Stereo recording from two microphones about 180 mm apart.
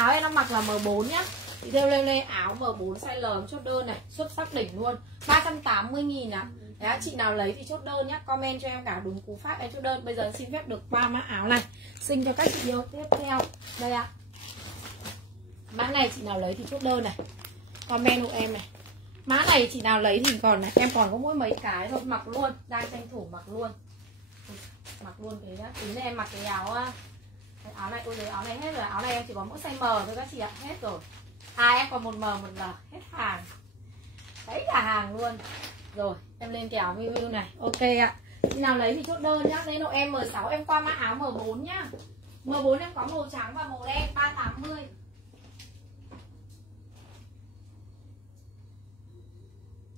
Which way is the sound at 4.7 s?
35° right (ahead or behind).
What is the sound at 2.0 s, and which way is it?
A woman's voice, 30° right (ahead or behind).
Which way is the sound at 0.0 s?
20° right (ahead or behind).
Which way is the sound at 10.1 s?
30° right (ahead or behind).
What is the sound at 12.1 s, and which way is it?
A woman's voice, 65° right (ahead or behind).